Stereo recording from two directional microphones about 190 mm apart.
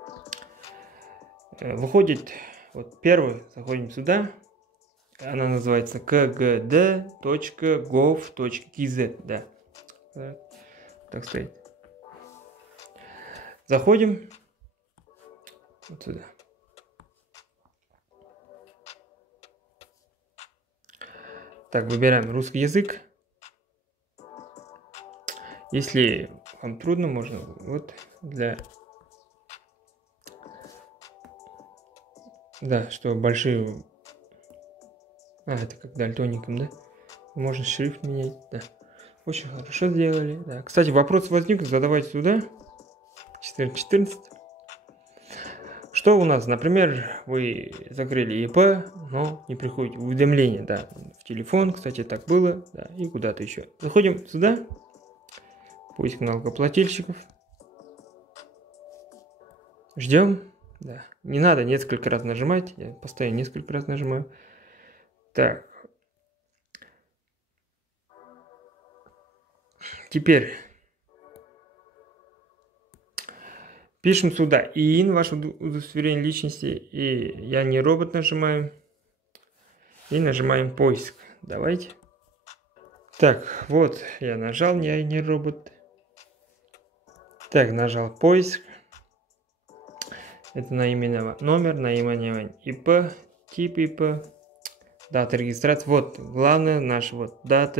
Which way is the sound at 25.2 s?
40° right (ahead or behind).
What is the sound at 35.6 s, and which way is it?
Speech, 45° right (ahead or behind).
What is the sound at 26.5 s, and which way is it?
Speech, 40° right (ahead or behind).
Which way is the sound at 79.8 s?
45° right (ahead or behind).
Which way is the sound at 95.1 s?
45° right (ahead or behind).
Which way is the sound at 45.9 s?
35° right (ahead or behind).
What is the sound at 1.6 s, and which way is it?
Speech, 45° right (ahead or behind).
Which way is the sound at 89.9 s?
45° right (ahead or behind).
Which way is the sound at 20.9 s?
40° right (ahead or behind).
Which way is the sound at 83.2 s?
40° right (ahead or behind).